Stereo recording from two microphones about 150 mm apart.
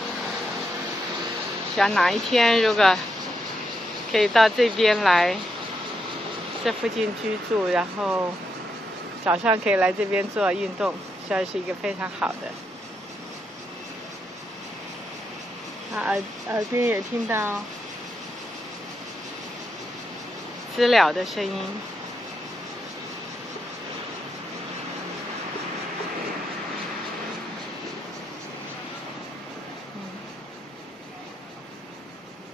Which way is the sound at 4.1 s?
Centre (ahead or behind).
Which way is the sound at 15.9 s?
10° right (ahead or behind).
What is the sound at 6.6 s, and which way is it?
Speech, centre (ahead or behind).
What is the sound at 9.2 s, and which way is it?
Speech, 10° right (ahead or behind).